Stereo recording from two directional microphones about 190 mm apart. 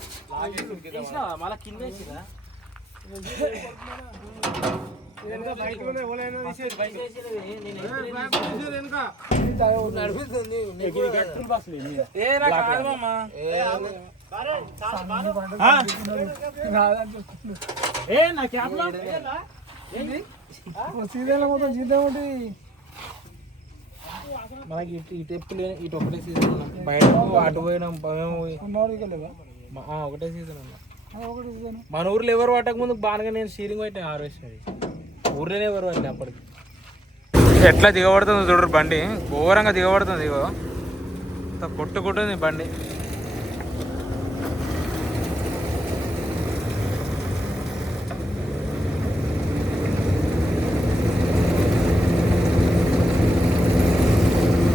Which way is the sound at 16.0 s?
50° right (ahead or behind).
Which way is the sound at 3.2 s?
55° right (ahead or behind).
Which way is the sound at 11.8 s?
45° right (ahead or behind).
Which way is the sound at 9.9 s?
25° left (ahead or behind).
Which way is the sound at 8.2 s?
Centre (ahead or behind).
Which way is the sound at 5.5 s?
45° right (ahead or behind).